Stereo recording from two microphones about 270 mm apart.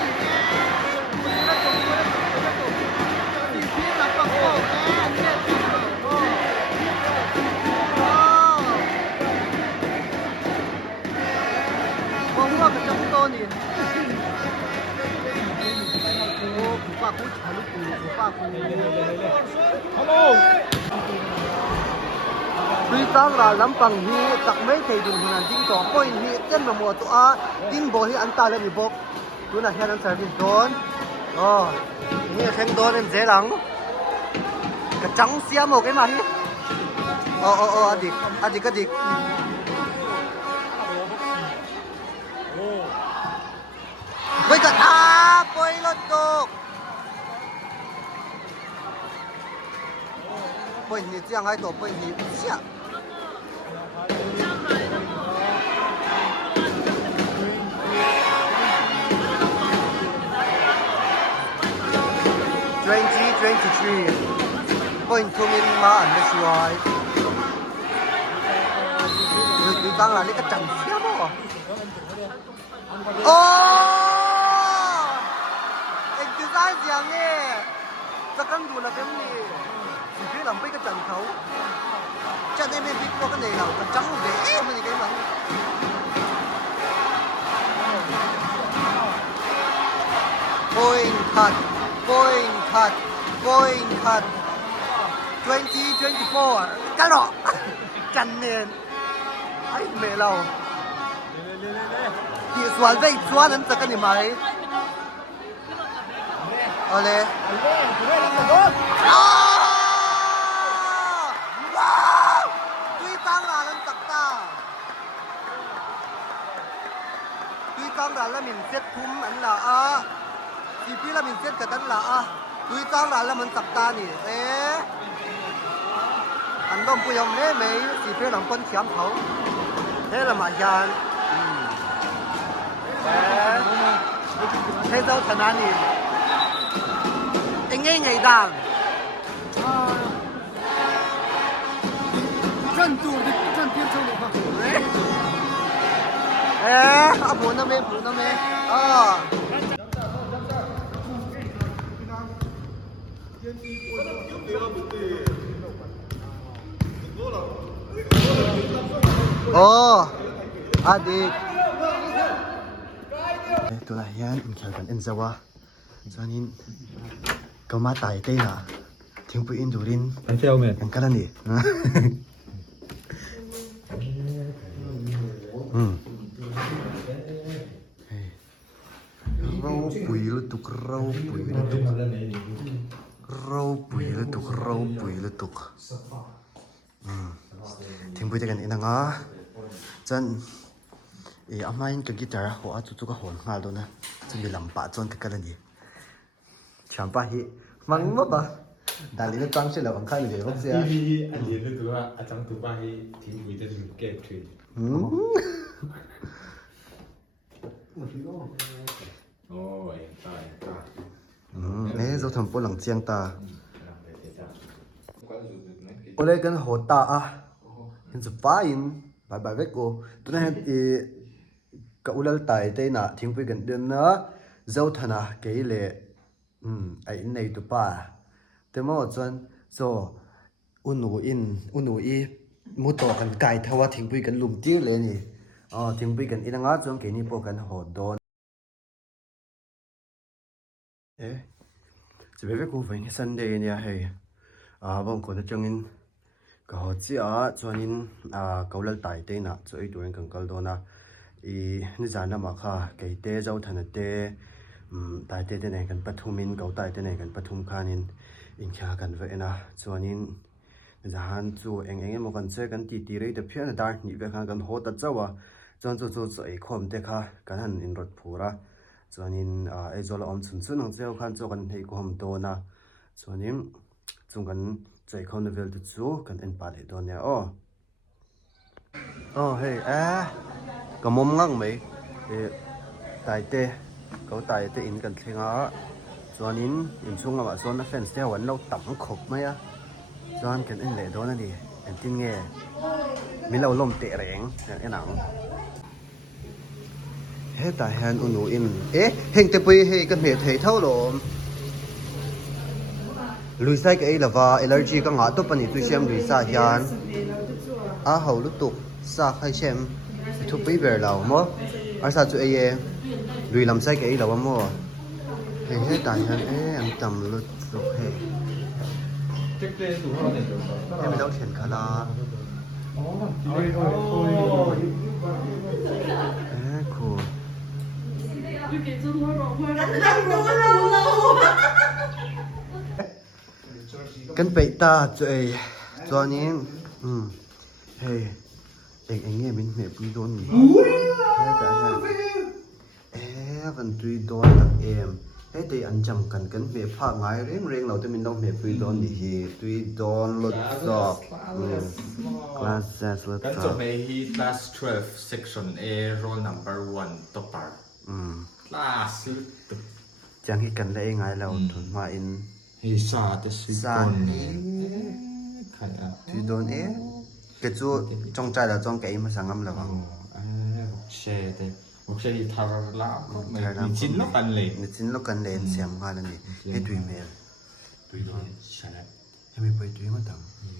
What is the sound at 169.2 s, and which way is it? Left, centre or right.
Speech, centre.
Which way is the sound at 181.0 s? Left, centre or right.
Centre.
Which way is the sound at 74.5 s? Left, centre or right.
Centre.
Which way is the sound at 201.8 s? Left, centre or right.
Left.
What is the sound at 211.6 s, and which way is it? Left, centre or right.
Speech, centre.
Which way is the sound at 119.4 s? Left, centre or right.
Centre.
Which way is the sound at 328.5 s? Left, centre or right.
Centre.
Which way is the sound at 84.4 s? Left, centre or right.
Centre.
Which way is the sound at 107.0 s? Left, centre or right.
Centre.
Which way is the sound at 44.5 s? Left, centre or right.
Centre.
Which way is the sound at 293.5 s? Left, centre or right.
Centre.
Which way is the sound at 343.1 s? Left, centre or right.
Centre.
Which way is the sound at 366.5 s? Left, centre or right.
Centre.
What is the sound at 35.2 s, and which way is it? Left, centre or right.
Speech, centre.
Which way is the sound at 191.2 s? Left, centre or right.
Centre.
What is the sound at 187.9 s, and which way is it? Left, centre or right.
Speech, centre.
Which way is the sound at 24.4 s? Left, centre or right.
Centre.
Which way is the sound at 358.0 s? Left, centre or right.
Centre.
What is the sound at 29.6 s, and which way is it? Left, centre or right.
Speech, centre.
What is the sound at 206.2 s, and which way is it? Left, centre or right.
Wheeze, centre.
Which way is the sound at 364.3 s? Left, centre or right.
Centre.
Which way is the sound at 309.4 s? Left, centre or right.
Centre.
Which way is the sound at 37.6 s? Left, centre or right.
Centre.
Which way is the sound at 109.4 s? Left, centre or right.
Centre.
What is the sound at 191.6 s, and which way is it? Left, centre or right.
Speech, centre.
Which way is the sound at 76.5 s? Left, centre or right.
Centre.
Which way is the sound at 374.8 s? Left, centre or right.
Centre.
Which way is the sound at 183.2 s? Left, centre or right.
Centre.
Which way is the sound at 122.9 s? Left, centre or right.
Centre.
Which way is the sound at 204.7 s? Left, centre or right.
Centre.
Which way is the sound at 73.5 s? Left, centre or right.
Centre.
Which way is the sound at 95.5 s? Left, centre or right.
Centre.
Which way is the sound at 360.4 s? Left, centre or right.
Centre.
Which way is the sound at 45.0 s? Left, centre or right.
Centre.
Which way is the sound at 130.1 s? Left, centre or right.
Centre.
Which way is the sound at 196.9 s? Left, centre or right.
Centre.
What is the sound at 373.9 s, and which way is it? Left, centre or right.
Speech, right.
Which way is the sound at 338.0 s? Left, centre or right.
Centre.